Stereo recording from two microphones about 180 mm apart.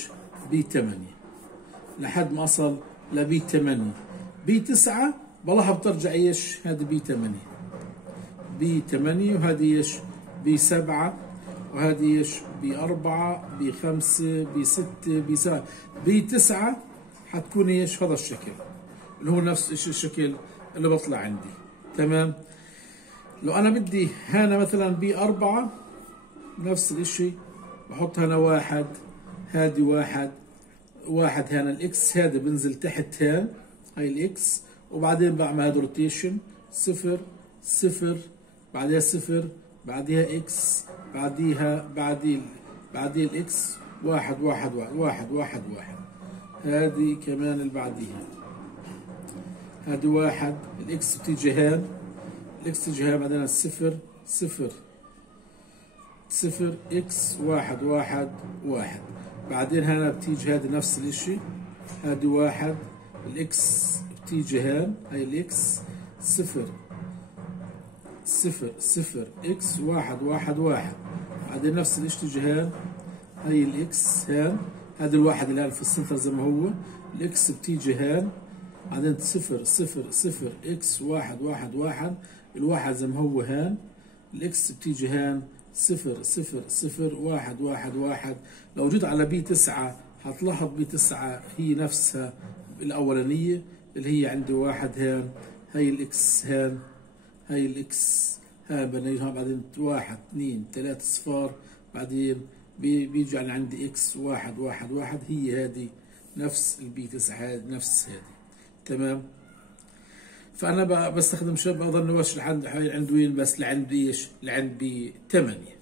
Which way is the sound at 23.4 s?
60° left (ahead or behind).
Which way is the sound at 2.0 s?
55° left (ahead or behind).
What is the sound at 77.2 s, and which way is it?
Speech, 55° left (ahead or behind).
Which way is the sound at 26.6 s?
55° left (ahead or behind).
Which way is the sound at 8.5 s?
60° left (ahead or behind).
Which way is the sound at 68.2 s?
55° left (ahead or behind).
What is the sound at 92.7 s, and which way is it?
A man's voice, 60° left (ahead or behind).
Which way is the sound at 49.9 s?
55° left (ahead or behind).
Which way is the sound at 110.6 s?
65° left (ahead or behind).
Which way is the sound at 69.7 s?
55° left (ahead or behind).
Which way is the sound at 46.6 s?
55° left (ahead or behind).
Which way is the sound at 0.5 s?
55° left (ahead or behind).